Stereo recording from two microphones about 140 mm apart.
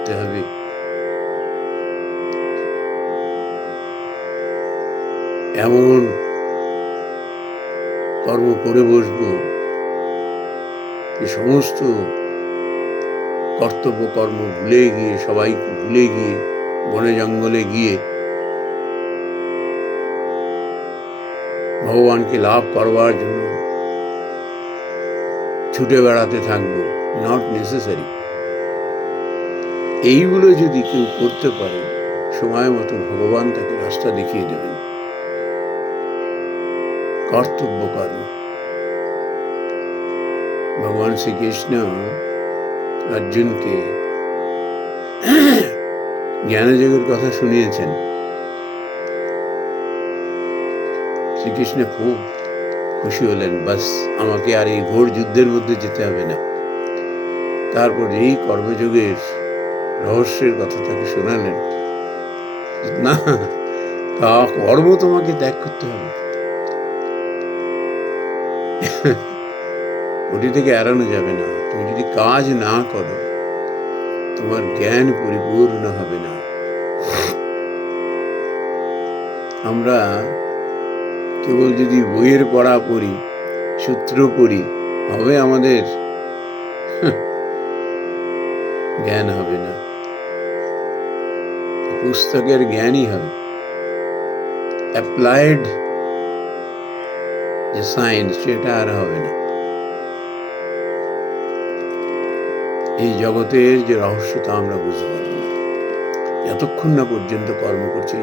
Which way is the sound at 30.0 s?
15° right (ahead or behind).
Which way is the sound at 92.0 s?
20° right (ahead or behind).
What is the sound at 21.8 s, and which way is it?
Speech, 15° right (ahead or behind).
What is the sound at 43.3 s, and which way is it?
Speech, 20° right (ahead or behind).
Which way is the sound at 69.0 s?
15° right (ahead or behind).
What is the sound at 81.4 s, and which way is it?
Speech, 20° right (ahead or behind).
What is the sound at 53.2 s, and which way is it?
Speech, 20° right (ahead or behind).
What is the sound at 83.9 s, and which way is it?
Speech, 25° right (ahead or behind).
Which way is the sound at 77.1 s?
15° right (ahead or behind).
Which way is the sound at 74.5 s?
20° right (ahead or behind).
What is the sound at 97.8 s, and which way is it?
Speech, 20° right (ahead or behind).